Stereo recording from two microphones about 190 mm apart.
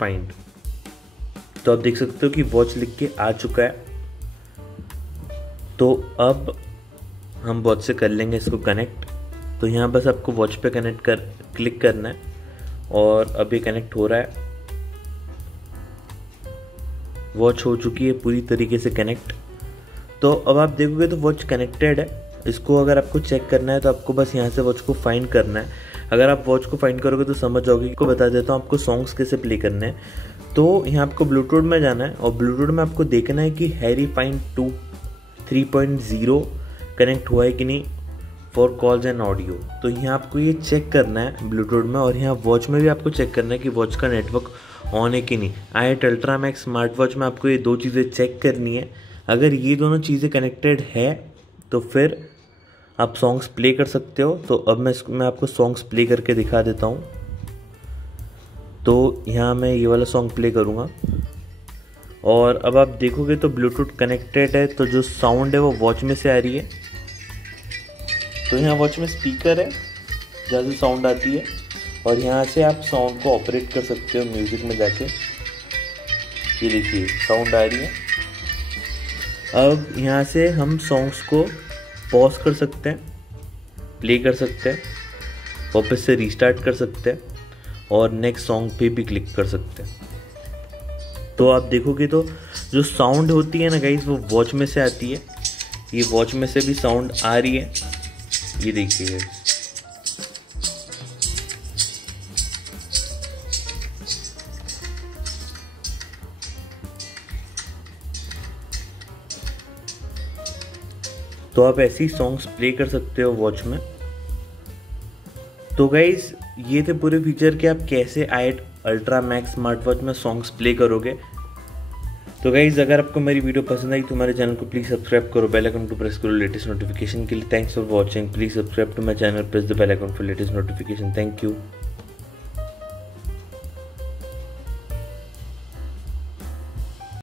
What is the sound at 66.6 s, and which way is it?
Music, 30° right (ahead or behind).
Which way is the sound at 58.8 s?
20° right (ahead or behind).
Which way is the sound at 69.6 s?
20° right (ahead or behind).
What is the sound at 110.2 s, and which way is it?
Music, 20° right (ahead or behind).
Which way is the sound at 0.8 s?
Centre (ahead or behind).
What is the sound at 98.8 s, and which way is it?
Speech, 50° right (ahead or behind).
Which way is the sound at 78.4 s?
30° right (ahead or behind).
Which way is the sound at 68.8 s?
20° right (ahead or behind).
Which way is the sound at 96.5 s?
Centre (ahead or behind).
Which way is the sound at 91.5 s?
15° right (ahead or behind).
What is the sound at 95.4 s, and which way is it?
Music, 30° right (ahead or behind).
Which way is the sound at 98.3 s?
45° right (ahead or behind).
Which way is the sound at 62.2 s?
10° right (ahead or behind).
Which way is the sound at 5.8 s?
15° right (ahead or behind).